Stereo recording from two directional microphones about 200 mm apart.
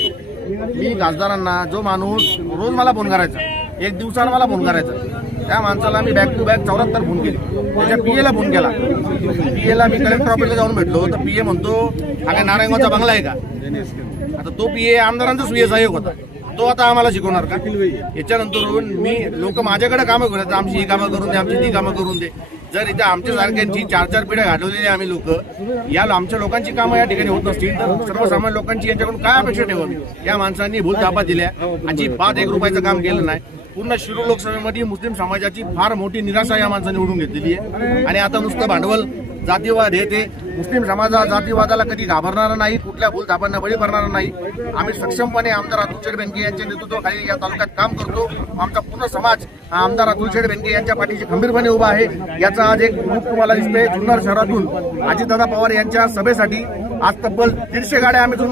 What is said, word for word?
मी खासदारांना, जो माणूस रोज मला फोन करायचा, एक दिवसाला मला फोन करायचा, त्या माणसाला मी बॅक टू बॅक चौऱ्याहत्तर फोन केले. त्याच्या पीएला फोन केला. पीएला मी कलेक्टर ऑफिसला जाऊन भेटलो तर पीए म्हणतो हा काय नारायणगावचा बंगला आहे का? आता तो पीए आमदारांचा सुये सहाय्यक होता, तो आता आम्हाला शिकवणार का? याच्यानंतर मी लोक माझ्याकडे कामं करतात, आमची ही कामं करून दे, आमची ती कामं करून दे. जर इथे आमच्या सारख्यांची चार चार पिढ्या घालवलेली आम्ही लोक, या आमच्या लोकांची कामं या ठिकाणी होत नसतील तर सर्वसामान्य लोकांची यांच्याकडून काय अपेक्षा ठेवावी? या माणसांनी भूलथापा दिल्या, अजिबात एक रुपयाचं काम केलं नाही. पूर्ण शिरूर लोकसभेमध्ये मुस्लिम समाजाची फार मोठी निराशा या माणसाने निवडून घेतलेली आहे. आणि आता नुसतं भांडवल, जातीवाद हे ते, मुस्लिम समाज जातीवादाला कधी घाबरणारा नाही, कुठल्या भूलथापांना बळी पडणार नाही. आम्ही सक्षमपणे आमदार अतुल शेठ बेनके यांच्या नेतृत्वाखाली या तालुक्यात काम करतो. आमचा पूर्ण समाज हा आमदार अतुल शेठ बेनके यांच्या पाठीशी खंबीरपणे उभा आहे. याचा आज एक ग्रुप तुम्हाला दिसतोय. जुन्नर शहरातून अजितदादा पवार यांच्या सभेसाठी आज तब्बल दीडशे गाड्या आम्ही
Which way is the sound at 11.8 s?
5° right (ahead or behind).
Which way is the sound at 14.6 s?
5° right (ahead or behind).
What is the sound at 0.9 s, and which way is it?
Speech, 5° right (ahead or behind).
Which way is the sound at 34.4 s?
10° right (ahead or behind).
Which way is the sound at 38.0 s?
5° right (ahead or behind).